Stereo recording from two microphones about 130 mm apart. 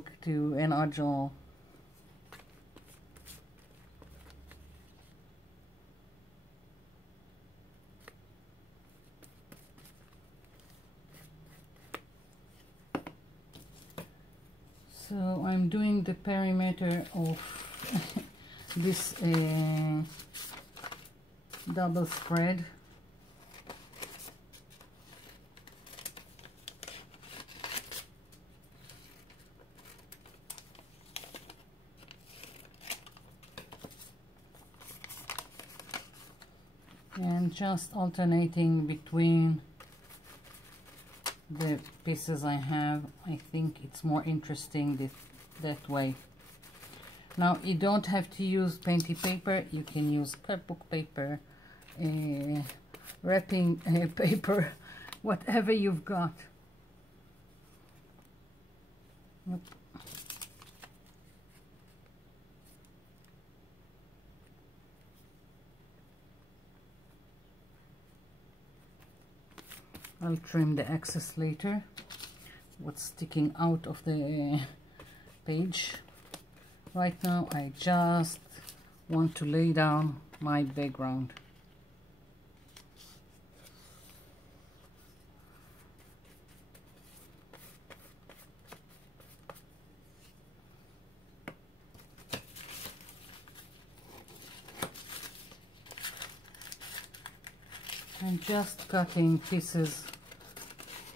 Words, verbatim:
to an audio. So I'm doing the perimeter of this uh, double spread. And just alternating between the pieces I have. I think it's more interesting that, that way. Now you don't have to use painty paper, you can use scrapbook paper, uh, wrapping uh, paper, whatever you've got. Yep. I'll trim the excess later, what's sticking out of the page. Right now I just want to lay down my background. I'm just cutting pieces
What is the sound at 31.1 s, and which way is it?
Bird flight, 50° left (ahead or behind).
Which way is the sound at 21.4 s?
40° left (ahead or behind).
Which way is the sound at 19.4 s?
35° left (ahead or behind).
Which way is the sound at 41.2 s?
30° left (ahead or behind).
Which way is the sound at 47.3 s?
35° left (ahead or behind).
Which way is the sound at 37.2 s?
30° left (ahead or behind).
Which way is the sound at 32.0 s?
50° left (ahead or behind).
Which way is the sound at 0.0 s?
30° left (ahead or behind).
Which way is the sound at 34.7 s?
20° left (ahead or behind).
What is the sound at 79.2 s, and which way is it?
Speech, 20° left (ahead or behind).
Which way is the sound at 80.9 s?
20° left (ahead or behind).